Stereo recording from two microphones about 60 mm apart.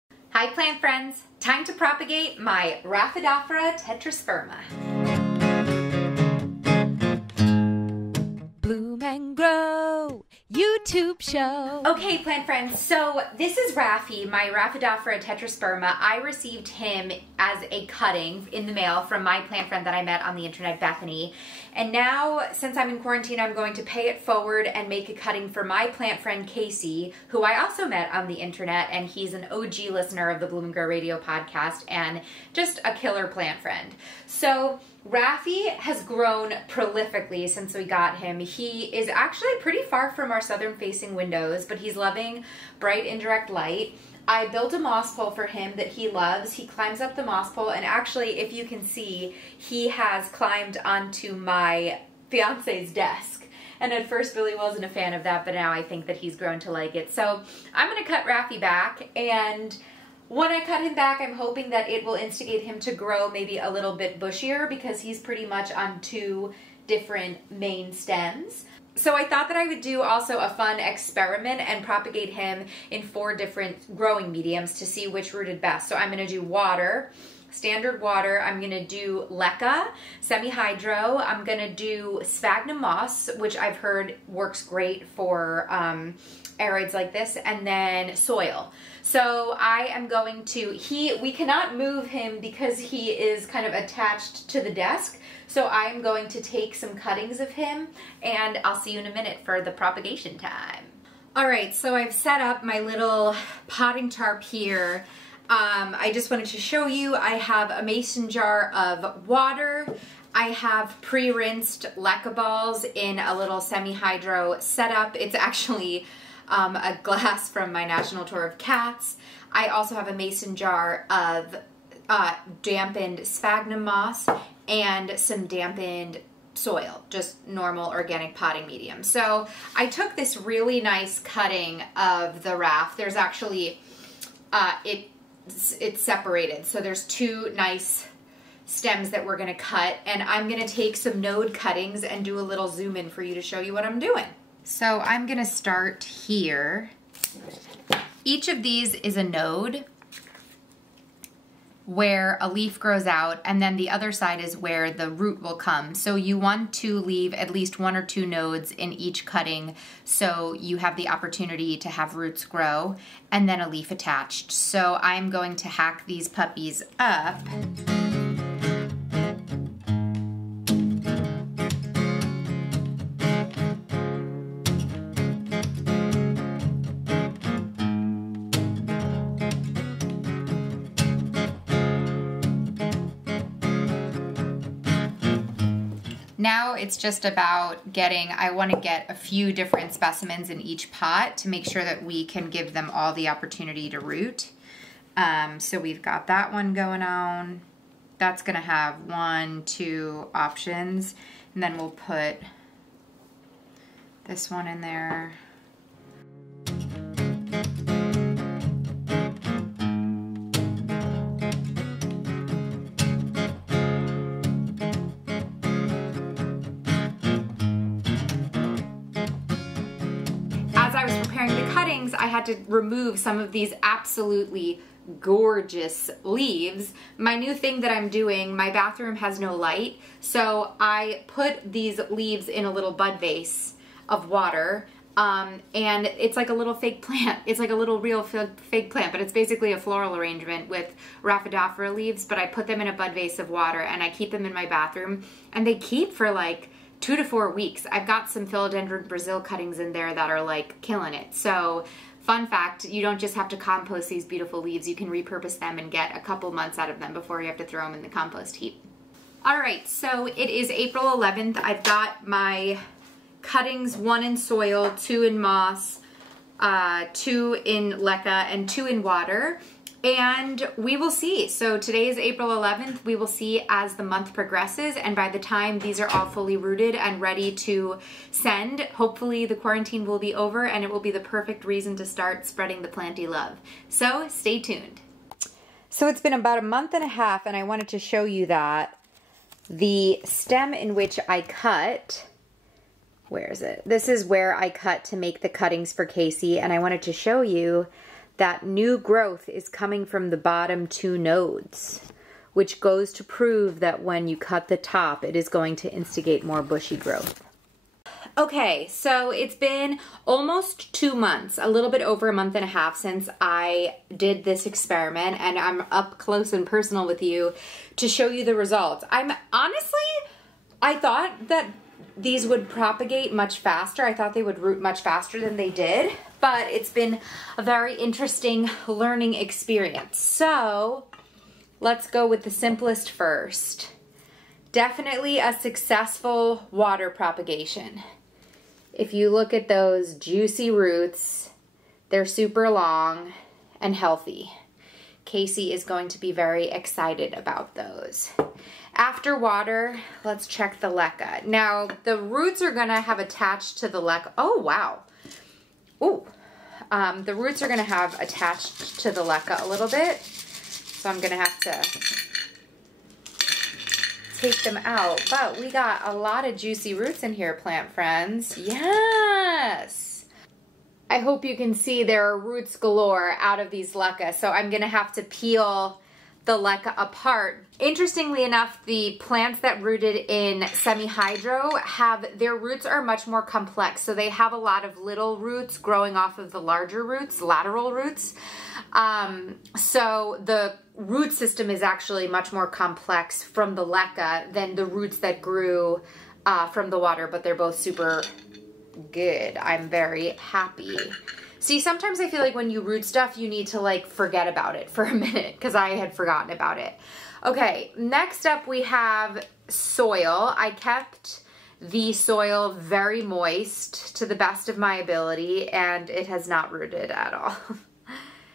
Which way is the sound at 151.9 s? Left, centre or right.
Centre.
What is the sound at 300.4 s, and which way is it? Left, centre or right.
A woman's voice, right.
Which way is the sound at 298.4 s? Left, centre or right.
Right.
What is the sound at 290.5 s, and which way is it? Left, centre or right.
A woman's voice, right.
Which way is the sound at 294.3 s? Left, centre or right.
Centre.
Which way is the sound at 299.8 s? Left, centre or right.
Centre.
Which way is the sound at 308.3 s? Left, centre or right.
Centre.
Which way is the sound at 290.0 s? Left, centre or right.
Centre.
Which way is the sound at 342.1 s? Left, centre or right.
Centre.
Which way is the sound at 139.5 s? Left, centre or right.
Centre.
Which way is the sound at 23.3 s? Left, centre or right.
Centre.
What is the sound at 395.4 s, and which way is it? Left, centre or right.
A woman's voice, centre.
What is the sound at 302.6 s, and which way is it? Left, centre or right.
A woman's voice, centre.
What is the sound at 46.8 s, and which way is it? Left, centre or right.
A woman's voice, centre.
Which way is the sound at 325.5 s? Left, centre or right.
Centre.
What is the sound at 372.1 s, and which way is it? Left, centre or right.
A woman's voice, centre.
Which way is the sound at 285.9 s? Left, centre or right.
Right.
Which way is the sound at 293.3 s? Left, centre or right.
Right.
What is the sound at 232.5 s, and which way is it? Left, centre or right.
A woman's voice, centre.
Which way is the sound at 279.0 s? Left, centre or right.
Centre.